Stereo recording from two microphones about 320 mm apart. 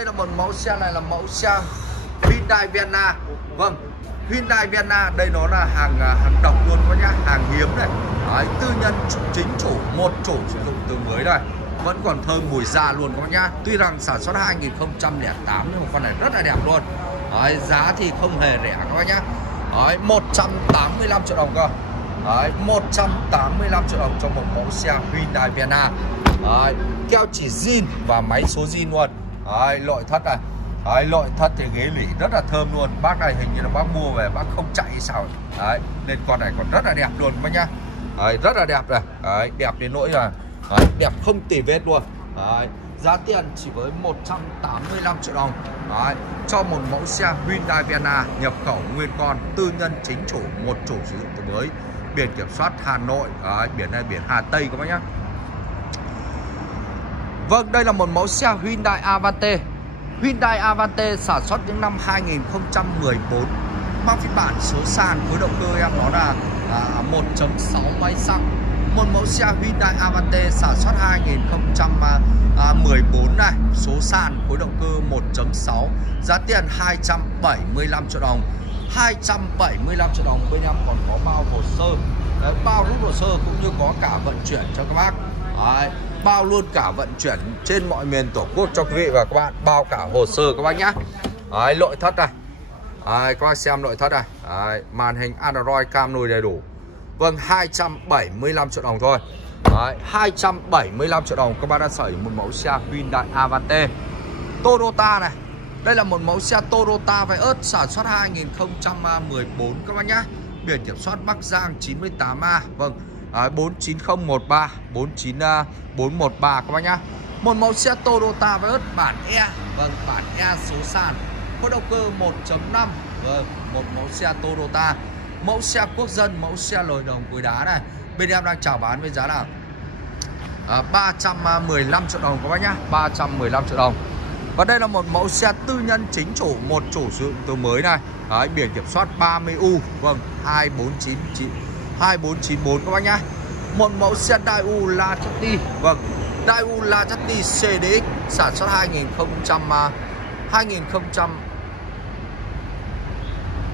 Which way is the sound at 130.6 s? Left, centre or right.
Centre.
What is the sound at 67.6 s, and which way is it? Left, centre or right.
Speech, right.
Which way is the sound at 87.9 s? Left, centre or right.
Centre.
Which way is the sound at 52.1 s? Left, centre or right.
Centre.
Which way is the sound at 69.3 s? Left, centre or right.
Centre.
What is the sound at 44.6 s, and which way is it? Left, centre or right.
Speech, centre.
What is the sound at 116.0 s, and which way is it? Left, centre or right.
A man's voice, centre.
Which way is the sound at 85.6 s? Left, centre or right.
Right.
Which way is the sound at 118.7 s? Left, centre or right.
Centre.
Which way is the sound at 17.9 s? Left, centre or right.
Centre.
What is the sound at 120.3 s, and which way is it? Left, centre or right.
Speech, right.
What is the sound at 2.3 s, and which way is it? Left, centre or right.
A man's voice, centre.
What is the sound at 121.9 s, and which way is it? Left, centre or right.
Speech, right.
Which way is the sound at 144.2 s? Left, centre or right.
Centre.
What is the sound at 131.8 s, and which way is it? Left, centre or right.
Speech, centre.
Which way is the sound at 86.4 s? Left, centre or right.
Centre.